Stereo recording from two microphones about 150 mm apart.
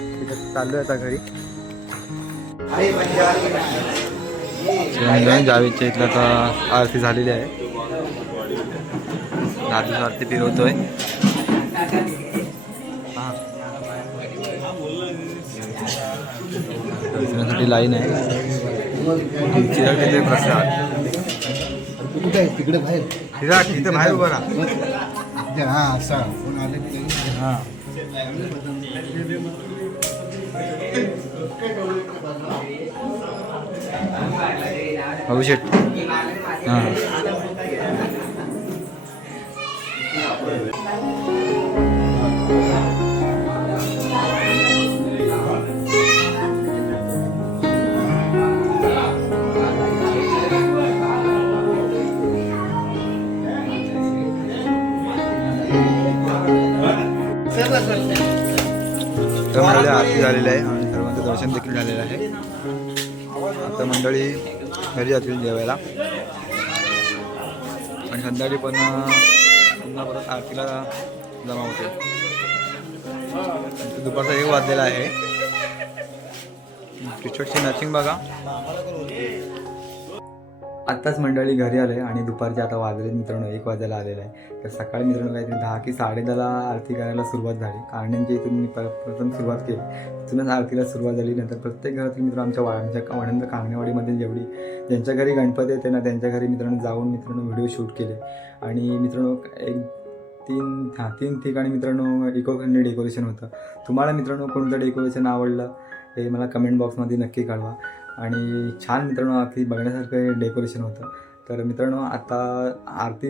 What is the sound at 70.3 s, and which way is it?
Speech, 10° left (ahead or behind).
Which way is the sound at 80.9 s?
20° left (ahead or behind).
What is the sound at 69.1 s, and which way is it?
Music, 55° left (ahead or behind).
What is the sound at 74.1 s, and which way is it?
Speech, centre (ahead or behind).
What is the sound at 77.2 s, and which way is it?
Speech, 10° left (ahead or behind).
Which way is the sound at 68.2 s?
10° left (ahead or behind).